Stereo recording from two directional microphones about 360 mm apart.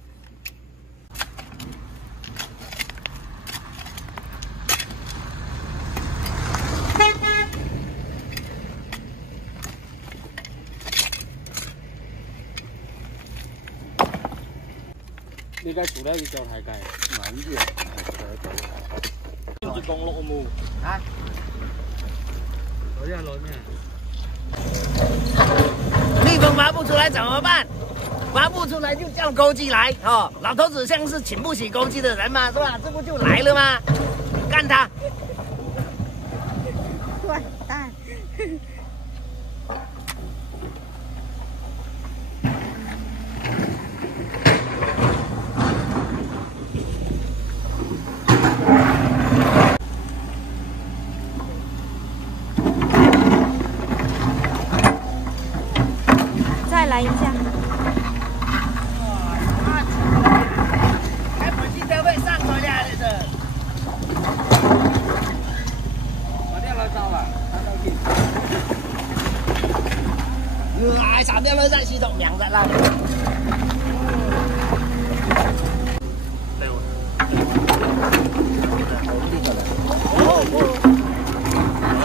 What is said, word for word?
呢間樹咧要腳太計，嗱呢啲啊，跟住降落好冇？啊？攞啲係攞咩？蜜蜂挖不出來怎麼辦？挖不出來就叫鈎機來哦。老頭子像是請不起鈎機的人嘛，是吧？這不就來了嗎？幹他！完蛋！再来一下。开火机都会上头了，这是。我掉了招了，看到去。哎，三掉了在系统两在那里。哦哦。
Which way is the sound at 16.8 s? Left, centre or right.
Centre.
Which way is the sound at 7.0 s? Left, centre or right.
Left.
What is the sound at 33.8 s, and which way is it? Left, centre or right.
Vehicle, centre.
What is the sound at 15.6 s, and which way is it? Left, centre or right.
Speech, centre.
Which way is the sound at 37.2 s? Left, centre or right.
Centre.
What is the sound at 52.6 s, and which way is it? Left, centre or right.
Sewing machine, centre.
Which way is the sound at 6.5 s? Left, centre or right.
Centre.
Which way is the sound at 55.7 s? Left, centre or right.
Centre.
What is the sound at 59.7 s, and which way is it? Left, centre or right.
Boat, centre.